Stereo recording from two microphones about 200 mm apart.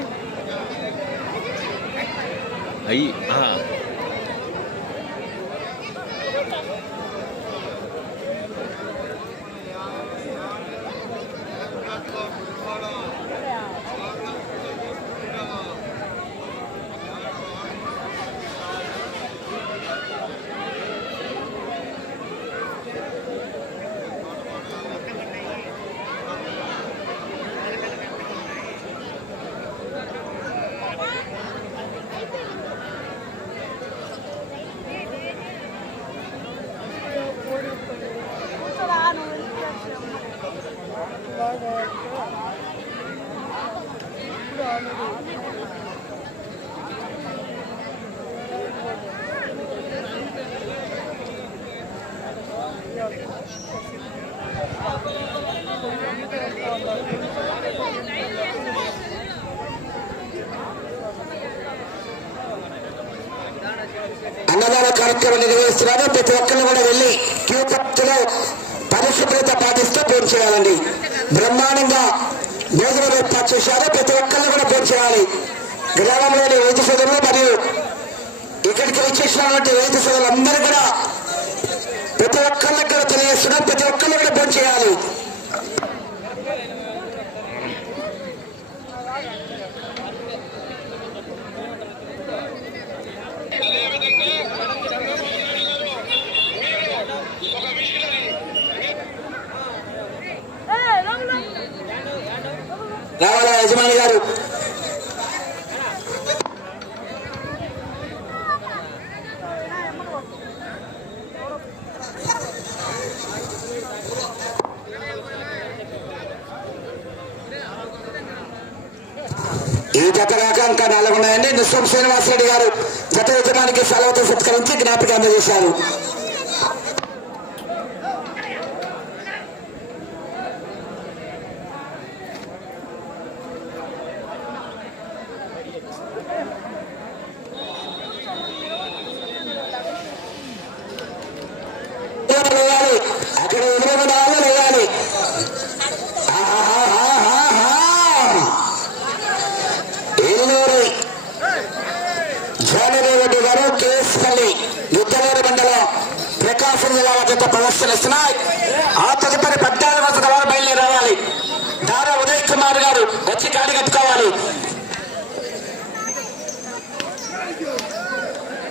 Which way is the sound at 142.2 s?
45° left (ahead or behind).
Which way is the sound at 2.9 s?
55° left (ahead or behind).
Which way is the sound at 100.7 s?
10° left (ahead or behind).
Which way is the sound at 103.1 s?
45° left (ahead or behind).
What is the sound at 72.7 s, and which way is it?
Chopping, 45° left (ahead or behind).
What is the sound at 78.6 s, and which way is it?
Chopping, 45° left (ahead or behind).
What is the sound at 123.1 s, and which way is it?
Music, 45° left (ahead or behind).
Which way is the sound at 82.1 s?
45° left (ahead or behind).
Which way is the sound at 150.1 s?
45° left (ahead or behind).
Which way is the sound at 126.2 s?
15° left (ahead or behind).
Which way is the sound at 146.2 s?
45° left (ahead or behind).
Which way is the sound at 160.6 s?
25° right (ahead or behind).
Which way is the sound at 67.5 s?
45° left (ahead or behind).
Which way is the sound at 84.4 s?
45° left (ahead or behind).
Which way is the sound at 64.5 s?
50° left (ahead or behind).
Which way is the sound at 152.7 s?
45° left (ahead or behind).